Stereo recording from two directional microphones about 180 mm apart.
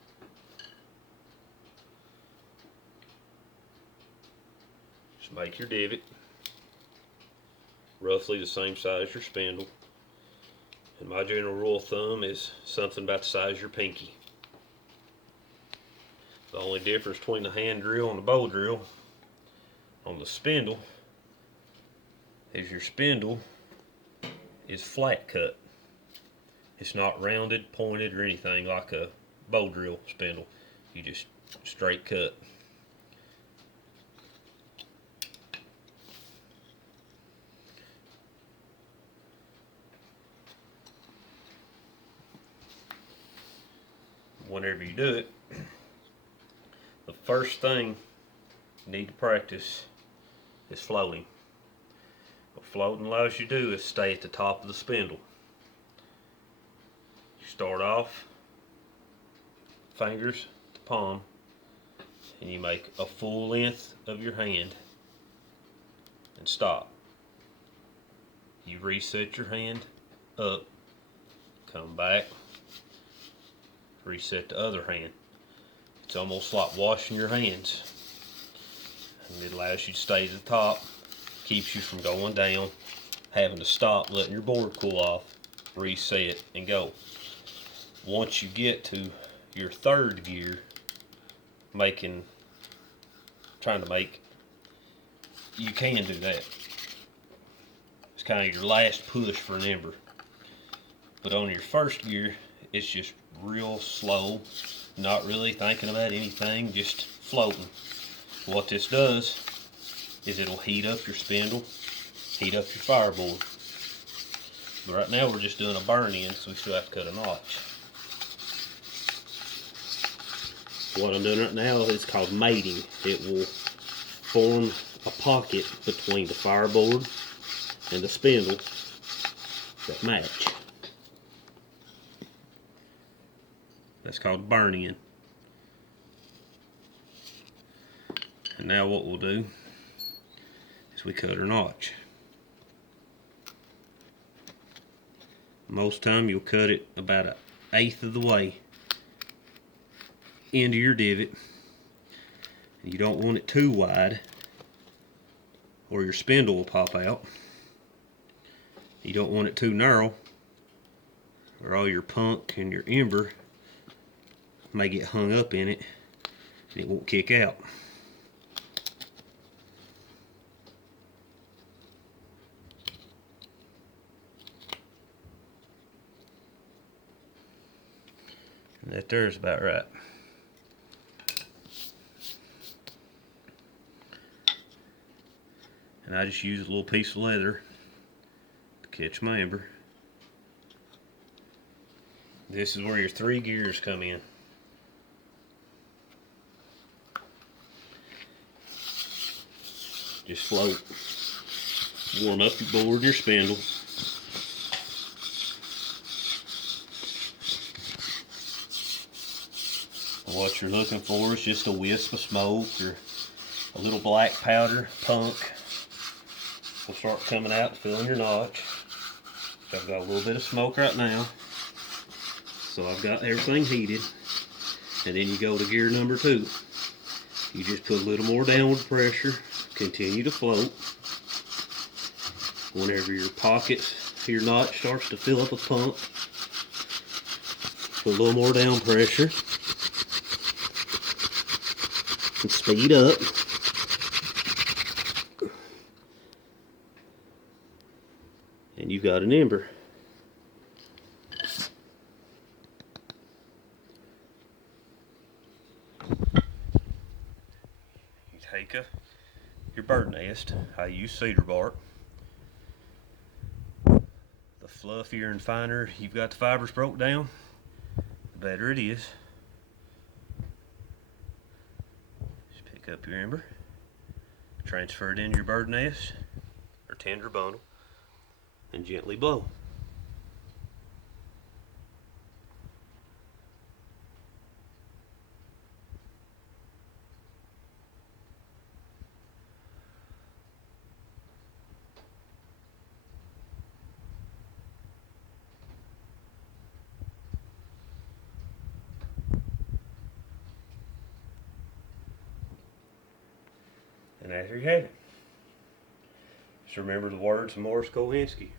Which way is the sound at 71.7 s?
25° right (ahead or behind).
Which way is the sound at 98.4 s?
35° right (ahead or behind).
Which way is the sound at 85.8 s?
35° right (ahead or behind).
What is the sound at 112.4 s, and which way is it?
Speech, 35° right (ahead or behind).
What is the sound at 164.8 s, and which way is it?
Speech, 60° right (ahead or behind).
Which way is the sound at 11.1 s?
30° right (ahead or behind).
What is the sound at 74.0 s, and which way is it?
Speech, 30° right (ahead or behind).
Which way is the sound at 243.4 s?
10° right (ahead or behind).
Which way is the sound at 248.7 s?
90° right.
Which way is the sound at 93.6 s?
35° right (ahead or behind).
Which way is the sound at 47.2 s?
15° right (ahead or behind).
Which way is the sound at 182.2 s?
Centre (ahead or behind).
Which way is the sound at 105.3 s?
30° right (ahead or behind).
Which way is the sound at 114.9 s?
35° right (ahead or behind).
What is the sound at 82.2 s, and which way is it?
Speech, 35° right (ahead or behind).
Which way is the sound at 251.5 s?
15° right (ahead or behind).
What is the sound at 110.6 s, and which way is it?
Speech, 30° right (ahead or behind).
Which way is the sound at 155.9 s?
55° right (ahead or behind).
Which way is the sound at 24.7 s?
60° right (ahead or behind).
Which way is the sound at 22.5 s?
60° right (ahead or behind).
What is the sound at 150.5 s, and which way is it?
Speech, 60° right (ahead or behind).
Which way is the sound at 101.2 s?
30° right (ahead or behind).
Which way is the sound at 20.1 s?
50° right (ahead or behind).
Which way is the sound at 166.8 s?
60° right (ahead or behind).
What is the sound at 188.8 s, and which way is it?
Speech, 65° right (ahead or behind).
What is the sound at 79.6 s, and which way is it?
Speech, 30° right (ahead or behind).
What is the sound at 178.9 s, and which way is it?
Speech, 60° right (ahead or behind).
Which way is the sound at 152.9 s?
60° right (ahead or behind).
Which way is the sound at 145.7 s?
60° right (ahead or behind).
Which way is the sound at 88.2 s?
35° right (ahead or behind).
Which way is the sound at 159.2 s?
55° right (ahead or behind).